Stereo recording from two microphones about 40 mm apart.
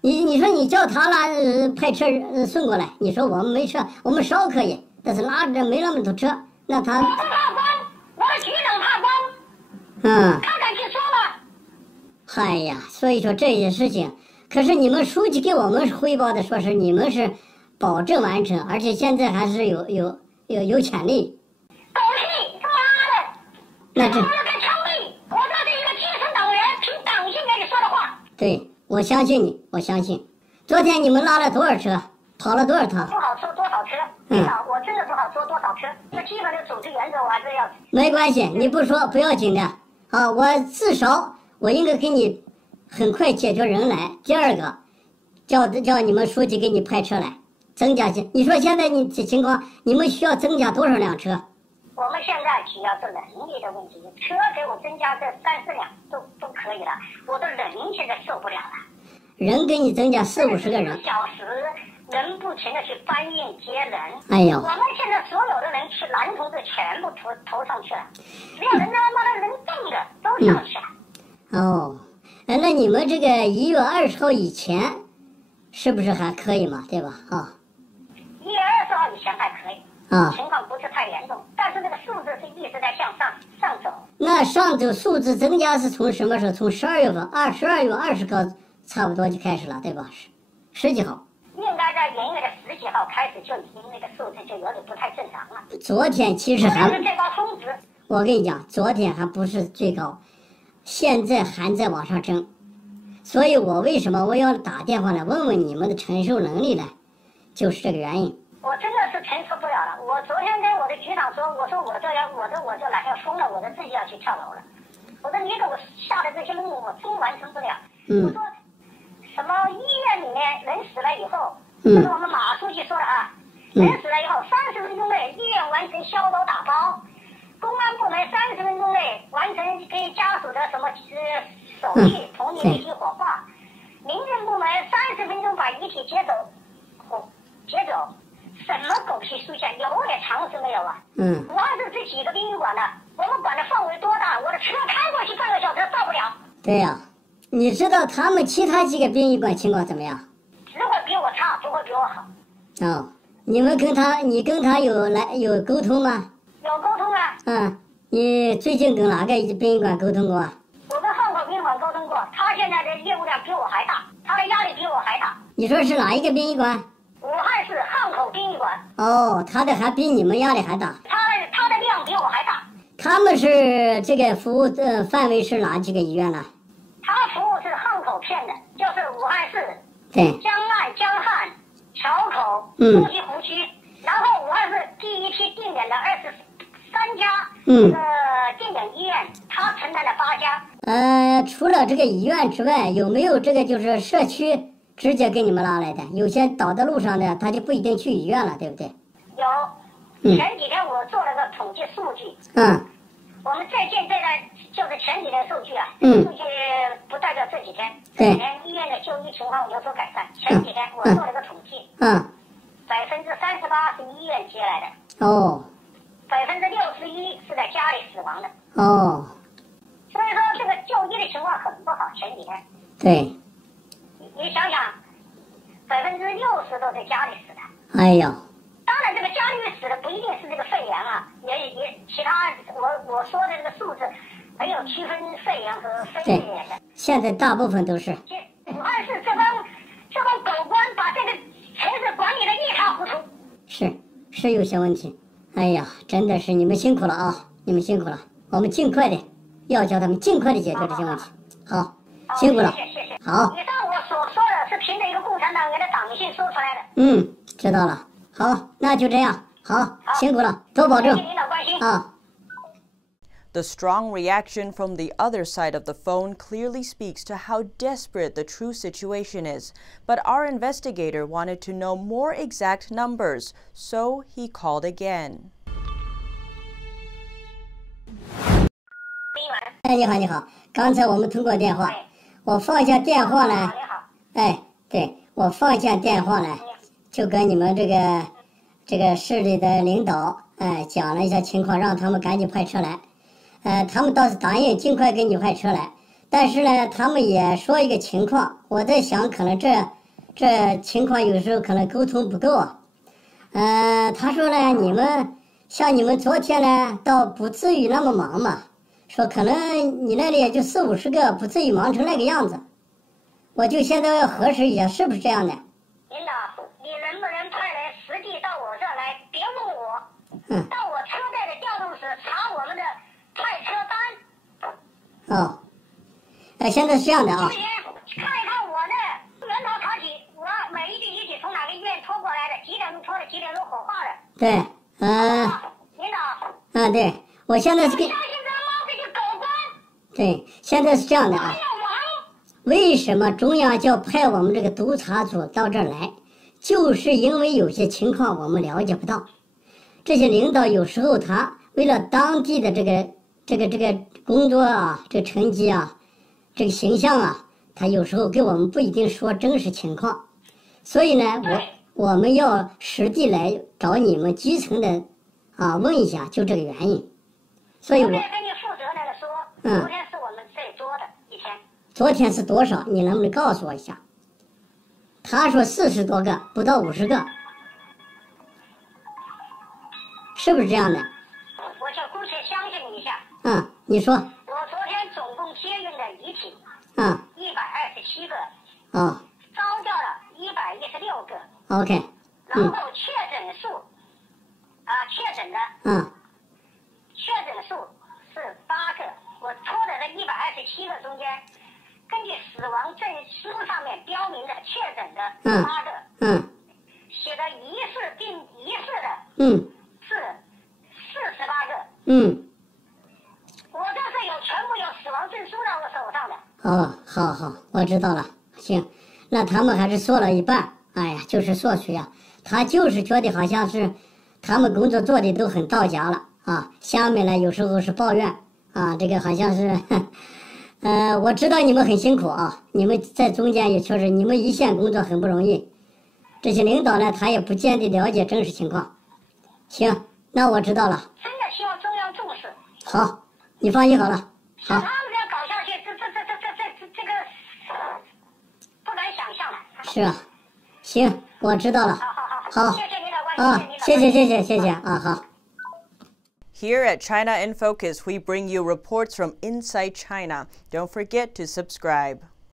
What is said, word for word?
你你说你叫他了、呃、派车送过来，你说我们没车，我们烧可以，但是拉着没那么多车，那他。我是法官，我是局长法官。嗯。他敢去说了。哎呀，所以说这些事情，可是你们书记给我们汇报的，说是你们是保证完成，而且现在还是有有有有潜力。狗屁！他妈的！那这。我要开枪毙！我这是一个基层党员，凭党性跟你说的话。对。我相信你，我相信。昨天你们拉了多少车，跑了多少趟？不好说多少车，领导、嗯，我真的不好说多少车。这基本的组织原则我还是要。没关系，你不说不要紧的。啊，我至少我应该给你很快解决人来。第二个，叫叫你们书记给你派车来，增加些。你说现在你这情况，你们需要增加多少辆车？我们现在只要是人力的问题，车给我增加这三四辆都都可以了。我的人现在受不了了。人给你增加四五十个人，小时人不停的去搬运接人。哎呦！我们现在所有的人去男同志全部投投上去了，只要人他妈的人动的都上去了。嗯、哦，那你们这个一月二十号以前，是不是还可以嘛？对吧？啊、哦。一月二十号以前还可以。啊，情况不是太严重，但是那个数字是一直在向上上走。那上走数字增加是从什么时候？从十二月份，二十二月二十号差不多就开始了，对吧？十十几号。应该在元月的十几号开始就已经那个数字就有点不太正常了。昨天其实还是最高峰值。我跟你讲，昨天还不是最高，现在还在往上升。所以我为什么我要打电话来问问你们的承受能力呢？就是这个原因。我真的是承受不了了。我昨天跟我的局长说，我说我这要我这我这哪要疯了，我这自己要去跳楼了。我说你给我下的这些任务我真完成不了。嗯、我说什么医院里面人死了以后，这、嗯、是我们马书记说的啊，人死了以后三十分钟内医院完成消毒打包，公安部门三十分钟内完成给家属的什么呃手续同意立即火化，民政部门三十分钟把遗体接走，接走。什么狗屁书记，有点常识没有啊？嗯，我是这几个殡仪馆的，我们管的范围多大？我的车开过去半个小时到不了。对呀、啊，你知道他们其他几个殡仪馆情况怎么样？只会比我差，不会比我好。哦，你们跟他，你跟他有来有沟通吗？有沟通啊。嗯，你最近跟哪个殡仪馆沟通过啊？我跟汉口殡仪馆沟通过，他现在的业务量比我还大，他的压力比我还大。你说是哪一个殡仪馆？武汉市汉口殡仪馆。哦，他的还比你们压力还大。他的他的量比我还大。他们是这个服务的范围是哪几个医院呢？他服务是汉口片的，就是武汉市、对江岸、江汉、桥口、中西湖区，嗯、然后武汉市第一批定点的二十三家，嗯，呃，定点医院，他承担了八家。呃，除了这个医院之外，有没有这个就是社区？直接给你们拉来的，有些倒在路上的，他就不一定去医院了，对不对？有，嗯、前几天我做了个统计数据。嗯。我们在建这个就是前几天数据啊，嗯、数据不代表这几天。这几天医院的就医情况有所改善。前几天我做了个统计。嗯。百分之三十八是医院接来的。哦。百分之六十一是在家里死亡的。哦。所以说这个就医的情况很不好，前几天。对。你想想，百分之六十都在家里死的。哎呀！当然，这个家里死的不一定是这个肺炎啊，也也其他我我说的这个数字没有区分肺炎和非肺炎的。现在大部分都是。武汉市这帮这帮狗官把这个城市管理的一塌糊涂。 是是有些问题。哎呀，真的是你们辛苦了啊，你们辛苦了，我们尽快的要叫他们尽快的解决这些问题。好，辛苦了。谢谢谢谢。好。以上我所说的是凭着一个共产党员的党性说出来的。嗯，知道了。好，那就这样。好，辛苦了，多保重。领导关心啊。The strong reaction from the other side of the phone clearly speaks to how desperate the true situation is. But our investigator wanted to know more exact numbers, so he called again. 哎，你好，你好，刚才我们通过电话，我放下电话呢，哎，对，我放下电话呢，就跟你们这个这个市里的领导，哎，讲了一下情况，让他们赶紧派车来。呃，他们倒是答应尽快给你派车来，但是呢，他们也说一个情况，我在想，可能这这情况有时候可能沟通不够啊。呃，他说呢，你们像你们昨天呢，倒不至于那么忙嘛，说可能你那里也就四五十个，不至于忙成那个样子。我就现在要核实一下，是不是这样的？领导，你能不能派人实地到我这儿来？别问我，嗯，到我车队的调动室查我们的派车单。哦，呃，现在是这样的啊。去看一看我的人头查体，我每一具遗体从哪个医院拖过来的，几点钟拖的，几点钟火化的。对，嗯、呃。领导。啊，对，我现在是给。相信咱妈这些狗官。对，现在是这样的啊。为什么中央叫派我们这个督察组到这儿来？就是因为有些情况我们了解不到，这些领导有时候他为了当地的这个这个这个工作啊，这个成绩啊，这个形象啊，他有时候给我们不一定说真实情况，所以呢，我我们要实地来找你们基层的啊问一下，就这个原因。所以我跟你负责任的说，嗯，昨天是我们最多的一天。昨天是多少？你能不能告诉我一下？他说四十多个，不到五十个，是不是这样的？我就姑且相信你一下。嗯，你说。我昨天总共接运的遗体，嗯，一百二十七个。哦。招调了一百一十六个。OK。然后确诊数，啊、呃，确诊的。嗯。确诊数是八个，我拖的这一百二十七个中间。根据死亡证书上面标明的确诊的八个，嗯，嗯写的疑似病疑似的，嗯，是四十八个，嗯，我这是有全部有死亡证书在我手上的。哦，好好，我知道了。行，那他们还是说了一半。哎呀，就是说出呀，他就是觉得好像是他们工作做的都很到家了啊。下面呢有时候是抱怨啊，这个好像是。呃，我知道你们很辛苦啊，你们在中间也确实，你们一线工作很不容易。这些领导呢，他也不见得了解真实情况。行，那我知道了。真的希望中央重视。好，你放心好了。好。他们这样搞下去，这这这这这这这个不敢想象了。是啊，行，我知道了。好好好。好。谢谢领导关心。啊，谢谢谢谢谢谢啊，好。Here at China in Focus, we bring you reports from inside China. Don't forget to subscribe.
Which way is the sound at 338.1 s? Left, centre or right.
Left.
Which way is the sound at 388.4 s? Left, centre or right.
Centre.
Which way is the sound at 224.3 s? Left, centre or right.
Left.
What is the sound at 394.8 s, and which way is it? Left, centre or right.
A woman's voice, left.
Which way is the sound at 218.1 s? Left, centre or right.
Left.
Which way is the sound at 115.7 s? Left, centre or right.
Left.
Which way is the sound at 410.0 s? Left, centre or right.
Left.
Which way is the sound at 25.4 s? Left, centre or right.
Left.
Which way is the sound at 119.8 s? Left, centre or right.
Left.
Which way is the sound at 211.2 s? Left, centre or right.
Centre.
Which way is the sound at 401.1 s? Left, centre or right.
Left.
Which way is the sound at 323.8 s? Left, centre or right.
Left.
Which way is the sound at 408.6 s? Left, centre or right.
Left.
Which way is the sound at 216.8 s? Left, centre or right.
Left.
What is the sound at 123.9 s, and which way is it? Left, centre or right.
A woman's voice, left.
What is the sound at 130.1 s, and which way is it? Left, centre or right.
A woman's voice, left.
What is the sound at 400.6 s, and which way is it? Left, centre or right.
A woman's voice, left.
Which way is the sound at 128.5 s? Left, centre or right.
Left.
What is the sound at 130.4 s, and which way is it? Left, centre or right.
A woman's voice, left.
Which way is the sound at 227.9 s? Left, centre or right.
Centre.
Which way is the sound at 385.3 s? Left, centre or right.
Left.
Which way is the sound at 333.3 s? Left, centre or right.
Left.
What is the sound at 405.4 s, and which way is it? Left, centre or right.
Speech, centre.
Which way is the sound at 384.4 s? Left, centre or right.
Left.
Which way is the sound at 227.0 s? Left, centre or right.
Left.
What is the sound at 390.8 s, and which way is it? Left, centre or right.
Telephone, left.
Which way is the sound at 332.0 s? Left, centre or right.
Left.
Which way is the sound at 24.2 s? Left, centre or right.
Left.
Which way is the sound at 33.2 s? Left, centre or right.
Left.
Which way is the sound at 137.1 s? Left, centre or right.
Left.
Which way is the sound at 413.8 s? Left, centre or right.
Left.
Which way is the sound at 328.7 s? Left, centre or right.
Left.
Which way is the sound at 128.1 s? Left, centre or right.
Left.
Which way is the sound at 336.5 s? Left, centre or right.
Centre.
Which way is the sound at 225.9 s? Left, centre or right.
Left.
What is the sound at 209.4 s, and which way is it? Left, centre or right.
Speech, left.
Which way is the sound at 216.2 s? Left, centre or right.
Left.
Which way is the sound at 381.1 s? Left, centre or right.
Left.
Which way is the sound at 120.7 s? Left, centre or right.
Left.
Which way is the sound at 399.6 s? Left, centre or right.
Left.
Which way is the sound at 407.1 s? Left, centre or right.
Left.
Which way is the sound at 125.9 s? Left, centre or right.
Left.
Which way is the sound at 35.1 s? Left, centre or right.
Left.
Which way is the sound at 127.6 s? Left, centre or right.
Left.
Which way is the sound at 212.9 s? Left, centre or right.
Left.